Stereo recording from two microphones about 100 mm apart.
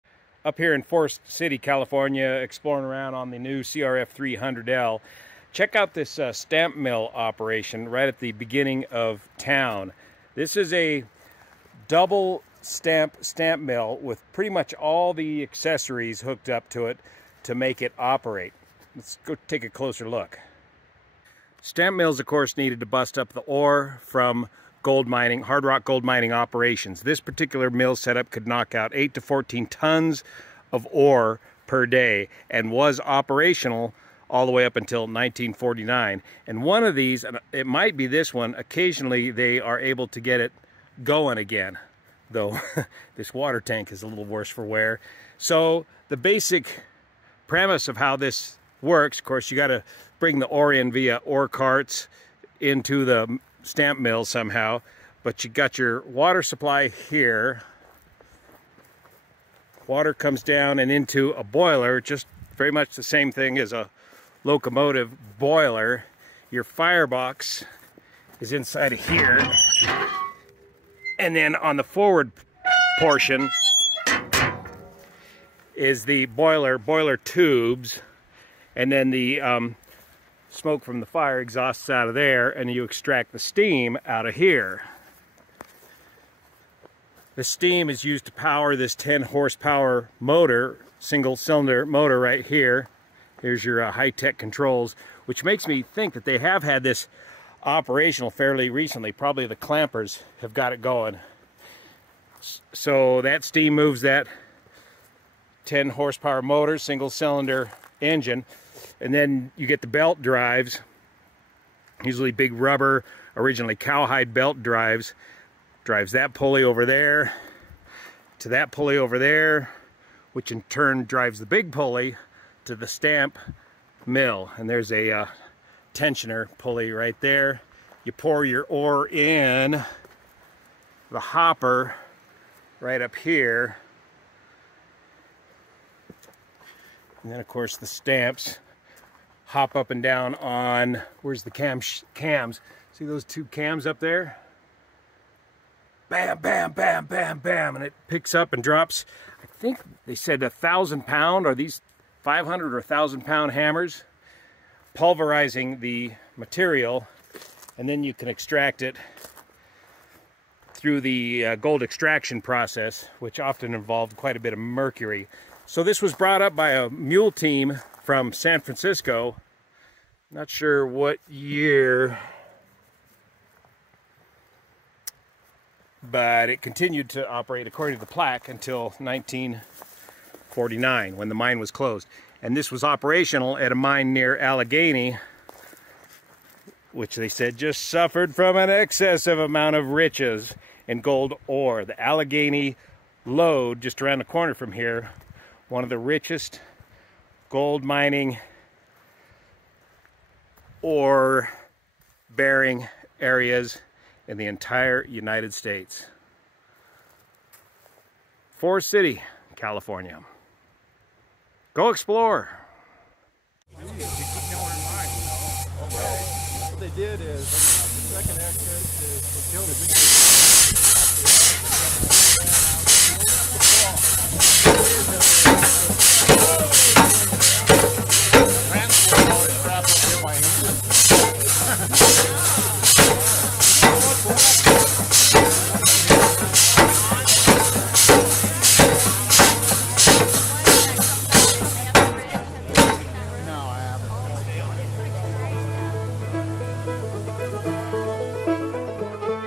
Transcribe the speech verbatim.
Up here in Forest City, California, exploring around on the new C R F three hundred L. Check out this uh, stamp mill operation right at the beginning of town. This is a double stamp stamp mill with pretty much all the accessories hooked up to it to make it operate. Let's go take a closer look. Stamp mills, of course, needed to bust up the ore from gold mining, hard rock gold mining operations. This particular mill setup could knock out eight to fourteen tons of ore per day and was operational all the way up until nineteen forty-nine. And one of these, it might be this one, occasionally they are able to get it going again, though this water tank is a little worse for wear. So the basic premise of how this works, of course, you got to bring the ore in via ore carts into the stamp mill somehow, but you got your water supply here. Water comes down and into a boiler, just very much the same thing as a locomotive boiler. Your firebox is inside of here, and then on the forward portion is the boiler boiler tubes, and then the um, smoke from the fire exhausts out of there, and you extract the steam out of here. The steam is used to power this ten horsepower motor, single cylinder motor right here. Here's your uh, high-tech controls, which makes me think that they have had this operational fairly recently. Probably the clampers have got it going. So that steam moves that ten horsepower motor, single cylinder engine. And then you get the belt drives, usually big rubber, originally cowhide belt drives. Drives that pulley over there to that pulley over there, which in turn drives the big pulley to the stamp mill. And there's a uh, tensioner pulley right there. You pour your ore in the hopper right up here. And then, of course, the stamps hop up and down on, where's the cam cams? See those two cams up there? Bam, bam, bam, bam, bam, and it picks up and drops. I think they said a thousand pound, or these five hundred or a thousand pound hammers, pulverizing the material, and then you can extract it through the uh, gold extraction process, which often involved quite a bit of mercury. So this was brought up by a mule team from San Francisco. Not sure what year, but it continued to operate according to the plaque until nineteen forty-nine, when the mine was closed. And this was operational at a mine near Allegheny, which they said just suffered from an excessive amount of riches in gold ore. The Allegheny lode, just around the corner from here, one of the richest gold mining ore bearing areas in the entire United States. Forest City, California. Go explore. What they did is, the second exit is to kill the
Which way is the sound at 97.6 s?
35° left (ahead or behind).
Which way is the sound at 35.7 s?
20° left (ahead or behind).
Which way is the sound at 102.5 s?
15° left (ahead or behind).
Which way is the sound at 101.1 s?
20° left (ahead or behind).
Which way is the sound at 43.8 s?
35° left (ahead or behind).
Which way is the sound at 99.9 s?
25° left (ahead or behind).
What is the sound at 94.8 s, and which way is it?
Speech, 20° left (ahead or behind).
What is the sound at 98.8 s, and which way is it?
Speech, 25° left (ahead or behind).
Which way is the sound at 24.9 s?
25° left (ahead or behind).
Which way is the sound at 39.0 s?
25° left (ahead or behind).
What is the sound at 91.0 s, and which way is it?
Speech, 25° left (ahead or behind).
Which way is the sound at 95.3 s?
55° left (ahead or behind).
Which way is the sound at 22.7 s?
25° left (ahead or behind).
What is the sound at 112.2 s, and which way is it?
Speech, 25° left (ahead or behind).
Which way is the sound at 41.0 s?
40° left (ahead or behind).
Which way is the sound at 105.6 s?
15° left (ahead or behind).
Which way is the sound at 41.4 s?
20° left (ahead or behind).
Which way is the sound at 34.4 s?
5° left (ahead or behind).